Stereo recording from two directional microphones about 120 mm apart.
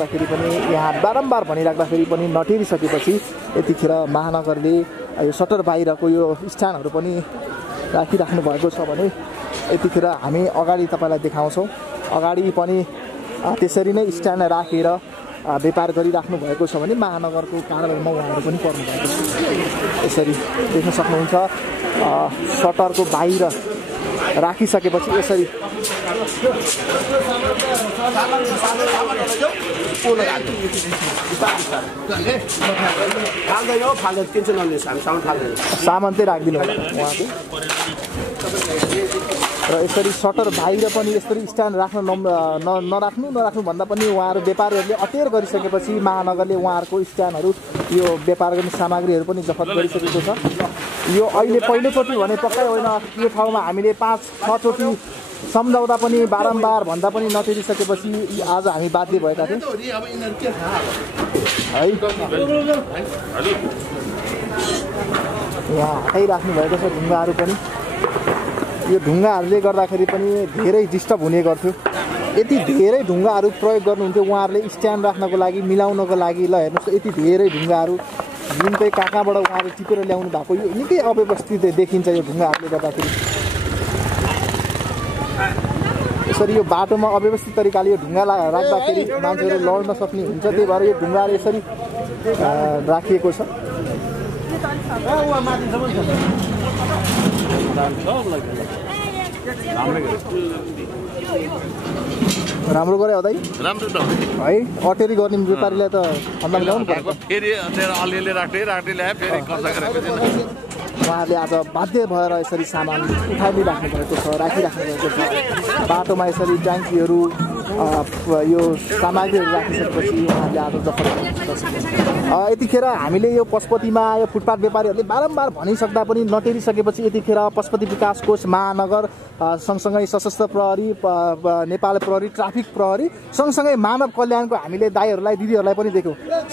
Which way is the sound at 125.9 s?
5° left (ahead or behind).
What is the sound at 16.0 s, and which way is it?
Speech, 45° left (ahead or behind).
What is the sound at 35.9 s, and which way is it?
Speech, 5° left (ahead or behind).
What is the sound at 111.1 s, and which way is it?
Speech, 35° left (ahead or behind).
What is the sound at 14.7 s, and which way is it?
Speech, 15° left (ahead or behind).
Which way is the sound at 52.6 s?
25° left (ahead or behind).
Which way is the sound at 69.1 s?
10° left (ahead or behind).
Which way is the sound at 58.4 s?
40° left (ahead or behind).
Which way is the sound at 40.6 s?
30° left (ahead or behind).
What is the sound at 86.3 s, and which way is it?
Speech, 10° left (ahead or behind).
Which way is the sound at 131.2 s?
15° left (ahead or behind).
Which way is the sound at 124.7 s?
30° left (ahead or behind).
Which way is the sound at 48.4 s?
30° left (ahead or behind).